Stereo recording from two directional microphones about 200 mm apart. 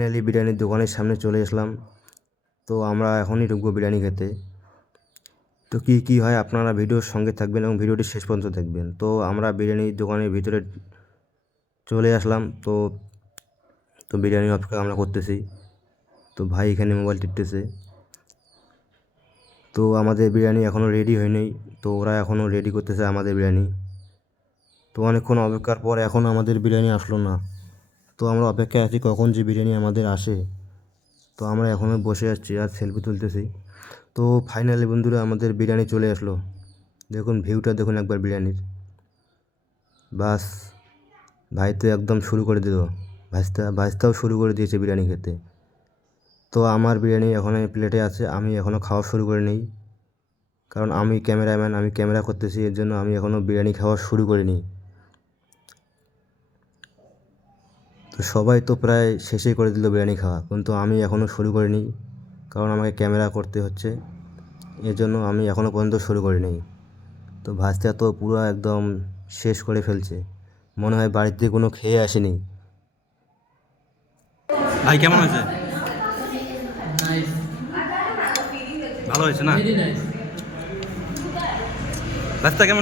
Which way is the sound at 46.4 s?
15° left (ahead or behind).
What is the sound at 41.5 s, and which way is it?
Speech, 15° left (ahead or behind).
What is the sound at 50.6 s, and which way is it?
Speech, 15° left (ahead or behind).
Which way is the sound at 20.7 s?
10° left (ahead or behind).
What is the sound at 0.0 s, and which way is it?
Speech, 15° left (ahead or behind).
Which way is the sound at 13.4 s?
10° left (ahead or behind).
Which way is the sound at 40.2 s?
15° left (ahead or behind).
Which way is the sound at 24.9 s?
10° left (ahead or behind).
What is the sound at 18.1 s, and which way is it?
Dog, 10° left (ahead or behind).